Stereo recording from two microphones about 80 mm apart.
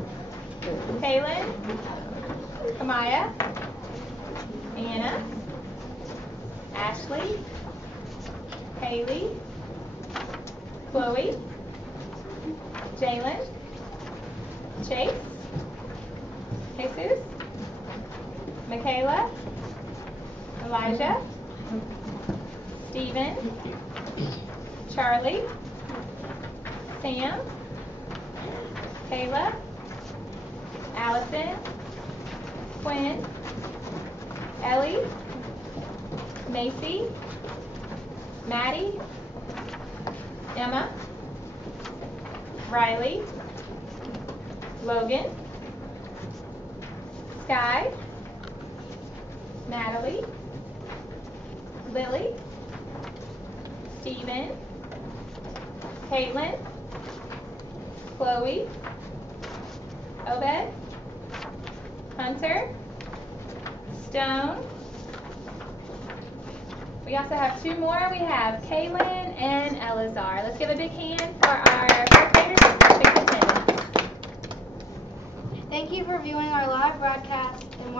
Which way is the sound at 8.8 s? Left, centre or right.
Centre.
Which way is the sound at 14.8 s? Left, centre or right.
Centre.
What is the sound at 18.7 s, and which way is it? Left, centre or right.
A woman's voice, centre.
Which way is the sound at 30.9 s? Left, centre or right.
Centre.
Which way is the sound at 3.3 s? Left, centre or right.
Left.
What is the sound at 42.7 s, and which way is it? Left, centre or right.
A woman's voice, centre.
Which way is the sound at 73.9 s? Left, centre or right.
Right.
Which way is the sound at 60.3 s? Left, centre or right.
Centre.